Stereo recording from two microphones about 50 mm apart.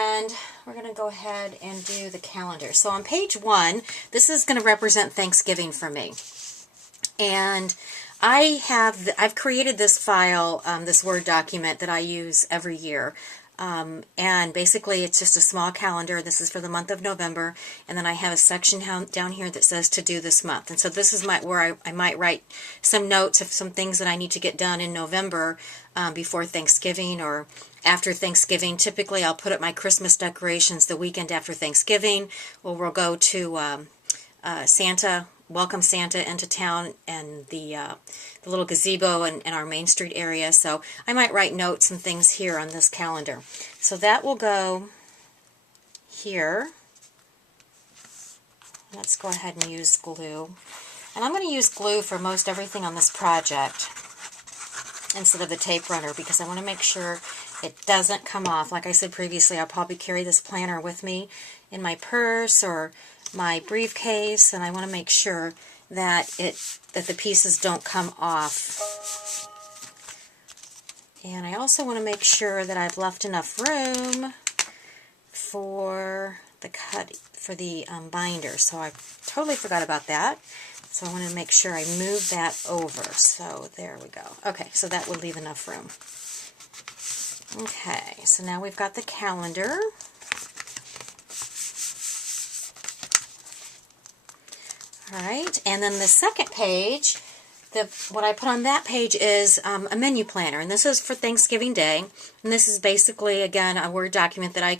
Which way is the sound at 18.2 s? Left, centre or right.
Left.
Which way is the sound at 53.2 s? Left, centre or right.
Centre.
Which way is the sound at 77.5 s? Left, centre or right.
Left.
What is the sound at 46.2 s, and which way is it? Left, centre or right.
Speech, left.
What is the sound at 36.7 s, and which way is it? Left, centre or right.
Speech, left.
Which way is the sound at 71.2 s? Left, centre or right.
Left.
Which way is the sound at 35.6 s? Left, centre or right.
Left.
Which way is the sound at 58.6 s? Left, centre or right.
Left.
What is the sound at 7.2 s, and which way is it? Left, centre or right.
A woman's voice, left.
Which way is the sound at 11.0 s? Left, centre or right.
Left.